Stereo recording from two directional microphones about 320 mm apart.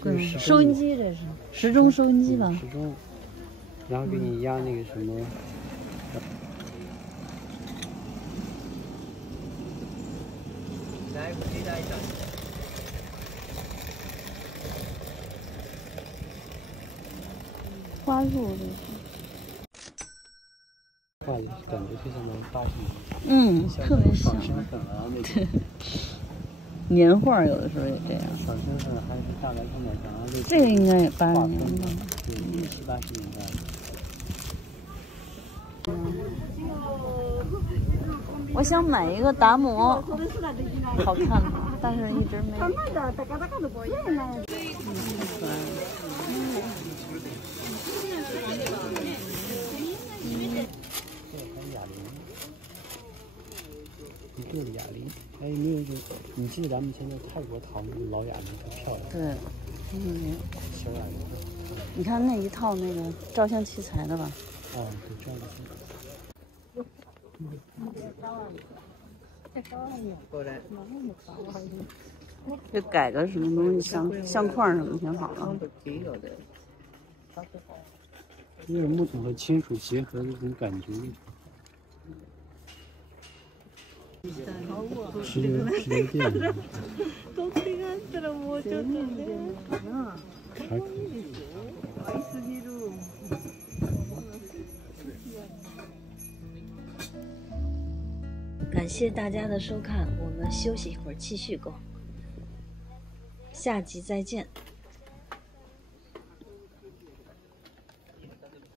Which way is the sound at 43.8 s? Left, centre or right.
Centre.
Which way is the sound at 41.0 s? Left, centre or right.
Centre.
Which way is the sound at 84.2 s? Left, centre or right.
Centre.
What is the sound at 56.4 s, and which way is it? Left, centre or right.
Speech, right.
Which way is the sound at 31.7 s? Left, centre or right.
Centre.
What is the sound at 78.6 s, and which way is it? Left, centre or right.
Speech, centre.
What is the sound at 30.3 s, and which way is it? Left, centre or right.
Speech, centre.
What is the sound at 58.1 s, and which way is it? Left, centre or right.
Speech, right.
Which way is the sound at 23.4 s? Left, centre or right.
Left.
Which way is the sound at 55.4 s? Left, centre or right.
Right.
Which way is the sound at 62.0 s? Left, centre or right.
Centre.